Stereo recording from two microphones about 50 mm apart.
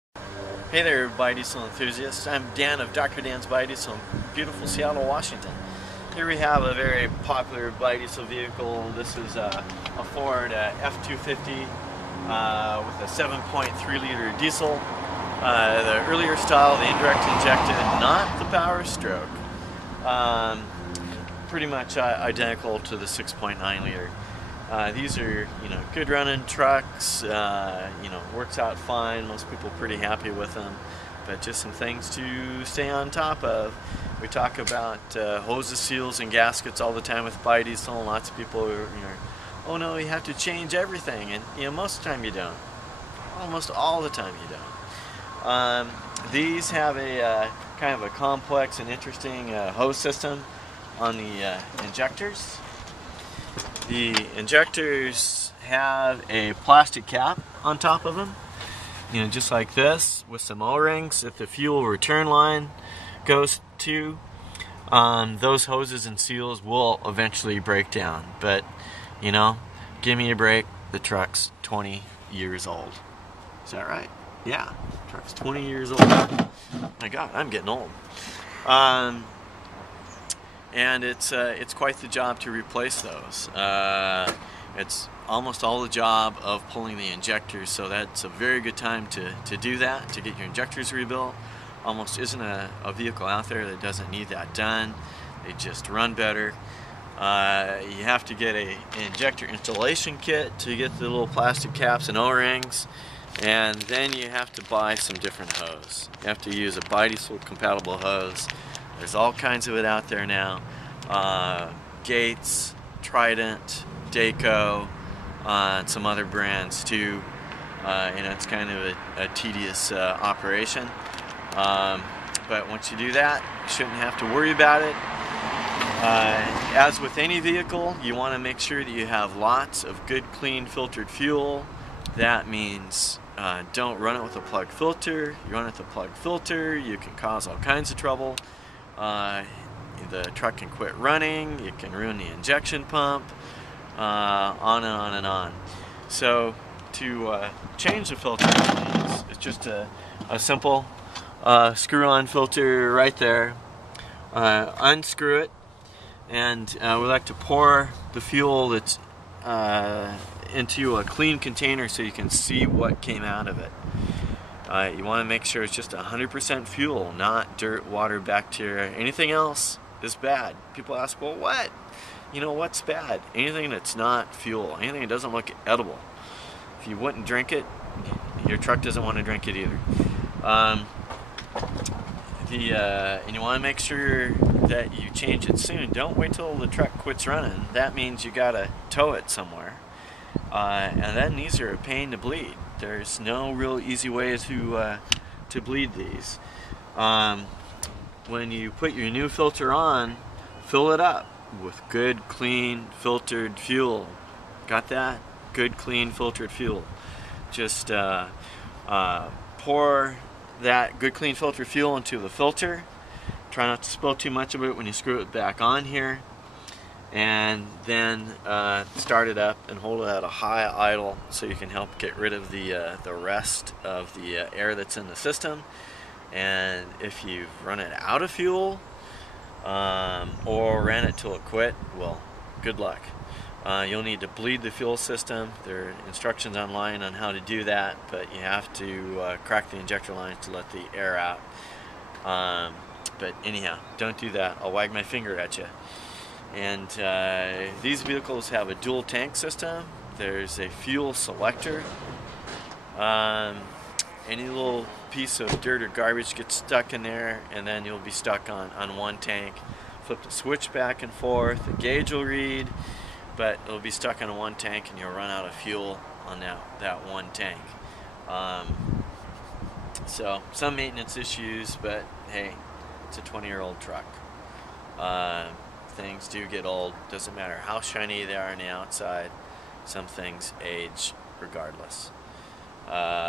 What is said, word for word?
Hey there, biodiesel enthusiasts. I'm Dan of Doctor Dan's Biodiesel in beautiful Seattle, Washington. Here we have a very popular biodiesel vehicle. This is a, a Ford uh, F two fifty uh, with a seven point three liter diesel. Uh, the earlier style, the indirect injected, not the Power Stroke. Um, pretty much uh, identical to the six point nine liter. Uh, these are, you know, good running trucks, uh, you know, works out fine. Most people are pretty happy with them, but just some things to stay on top of. We talk about uh, hoses, seals, and gaskets all the time with biodiesel, and lots of people are, you know, oh no, you have to change everything, and you know, most of the time you don't. Almost all the time you don't. Um, these have a uh, kind of a complex and interesting uh, hose system on the uh, injectors. The injectors have a plastic cap on top of them, you know, just like this, with some O-rings that the fuel return line goes to. Um, those hoses and seals will eventually break down, but, you know, give me a break, the truck's twenty years old. Is that right? Yeah, the truck's twenty years old. My God, I'm getting old. Um, And it's uh, it's quite the job to replace those. Uh, it's almost all the job of pulling the injectors, so that's a very good time to, to do that, to get your injectors rebuilt. Almost isn't a, a vehicle out there that doesn't need that done. They just run better. Uh, you have to get a, an injector installation kit to get the little plastic caps and O-rings, and then you have to buy some different hose. You have to use a biodiesel compatible hose. There's all kinds of it out there now. Uh, Gates, Trident, Dayco, uh, and some other brands too. Uh, you know, it's kind of a, a tedious uh, operation. Um, but once you do that, you shouldn't have to worry about it. Uh, as with any vehicle, you want to make sure that you have lots of good, clean, filtered fuel. That means uh, don't run it with a plug filter. You run it with a plug filter, you can cause all kinds of trouble. Uh, the truck can quit running, it can ruin the injection pump, uh, on and on and on. So to uh, change the filter, it's, it's just a, a simple uh, screw-on filter right there. Uh, unscrew it, and uh, we like to pour the fuel that's uh, into a clean container so you can see what came out of it. Uh, you want to make sure it's just one hundred percent fuel, not dirt, water, bacteria. Anything else is bad. People ask, well, what? You know, what's bad? Anything that's not fuel, anything that doesn't look edible. If you wouldn't drink it, your truck doesn't want to drink it either. Um, the uh, and you want to make sure that you change it soon. Don't wait till the truck quits running. That means you got to tow it somewhere. Uh, and then these are a pain to bleed. There's no real easy way to uh, to bleed these. Um, when you put your new filter on, fill it up with good, clean, filtered fuel. Got that? Good, clean, filtered fuel. Just uh, uh, pour that good, clean, filtered fuel into the filter. Try not to spill too much of it when you screw it back on here. And then uh, start it up and hold it at a high idle so you can help get rid of the uh, the rest of the uh, air that's in the system. And if you've run it out of fuel um, or ran it till it quit, well, good luck. Uh, you'll need to bleed the fuel system. There are instructions online on how to do that, but you have to uh, crack the injector lines to let the air out. Um, but anyhow, don't do that. I'll wag my finger at you. And uh, these vehicles have a dual tank system. There's a fuel selector. Um, any little piece of dirt or garbage gets stuck in there, and then you'll be stuck on, on one tank. Flip the switch back and forth, the gauge will read, but it'll be stuck on one tank and you'll run out of fuel on that, that one tank. Um, so, some maintenance issues, but hey, it's a twenty year old truck. Uh, Things do get old. Doesn't matter how shiny they are on the outside. Some things age regardless. Uh,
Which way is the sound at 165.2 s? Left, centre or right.
Centre.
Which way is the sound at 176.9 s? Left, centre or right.
Centre.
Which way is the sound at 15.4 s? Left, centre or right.
Centre.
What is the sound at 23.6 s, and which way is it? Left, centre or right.
Speech, centre.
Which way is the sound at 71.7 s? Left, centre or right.
Centre.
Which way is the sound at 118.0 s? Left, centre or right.
Centre.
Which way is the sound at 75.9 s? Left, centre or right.
Centre.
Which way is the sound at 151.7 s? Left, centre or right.
Right.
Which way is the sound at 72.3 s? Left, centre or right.
Centre.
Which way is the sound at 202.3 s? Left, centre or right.
Centre.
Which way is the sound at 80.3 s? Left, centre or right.
Centre.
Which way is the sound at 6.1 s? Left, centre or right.
Centre.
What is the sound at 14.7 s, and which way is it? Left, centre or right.
Vehicle, right.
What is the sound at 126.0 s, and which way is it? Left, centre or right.
Speech, centre.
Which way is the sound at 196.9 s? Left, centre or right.
Centre.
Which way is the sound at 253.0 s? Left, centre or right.
Centre.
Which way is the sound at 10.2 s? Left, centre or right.
Centre.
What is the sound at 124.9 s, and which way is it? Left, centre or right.
Vehicle, centre.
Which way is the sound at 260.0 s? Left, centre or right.
Centre.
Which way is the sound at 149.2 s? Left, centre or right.
Right.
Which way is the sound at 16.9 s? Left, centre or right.
Right.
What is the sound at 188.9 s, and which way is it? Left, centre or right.
Speech, centre.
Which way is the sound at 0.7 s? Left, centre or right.
Centre.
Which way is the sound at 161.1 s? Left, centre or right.
Centre.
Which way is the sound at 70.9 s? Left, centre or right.
Right.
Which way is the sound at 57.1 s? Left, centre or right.
Right.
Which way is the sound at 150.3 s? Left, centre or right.
Right.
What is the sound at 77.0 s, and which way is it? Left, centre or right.
Speech, centre.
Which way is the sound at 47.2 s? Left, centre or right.
Centre.